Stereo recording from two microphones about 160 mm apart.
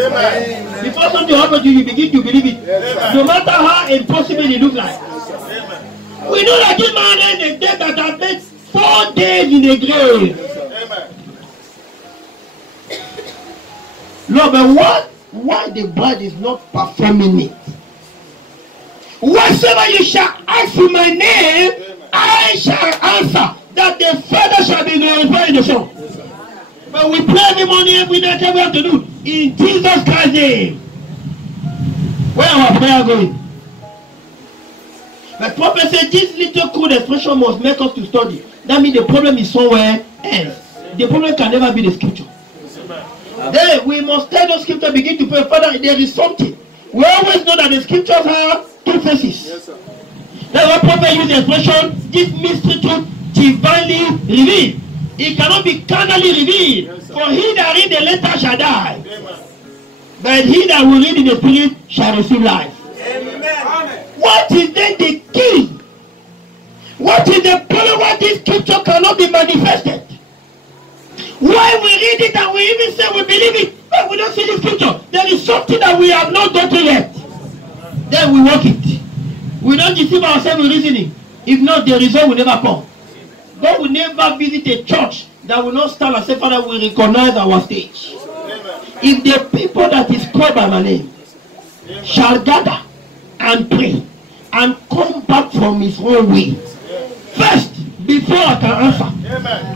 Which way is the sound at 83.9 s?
50° right (ahead or behind).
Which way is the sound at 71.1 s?
50° right (ahead or behind).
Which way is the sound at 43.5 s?
60° right (ahead or behind).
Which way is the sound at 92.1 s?
45° right (ahead or behind).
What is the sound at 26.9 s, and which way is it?
A man's voice, 45° right (ahead or behind).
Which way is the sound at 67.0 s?
65° right (ahead or behind).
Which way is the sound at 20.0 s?
70° right (ahead or behind).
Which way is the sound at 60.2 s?
45° right (ahead or behind).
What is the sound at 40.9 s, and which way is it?
A man's voice, 45° right (ahead or behind).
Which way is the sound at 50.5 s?
45° right (ahead or behind).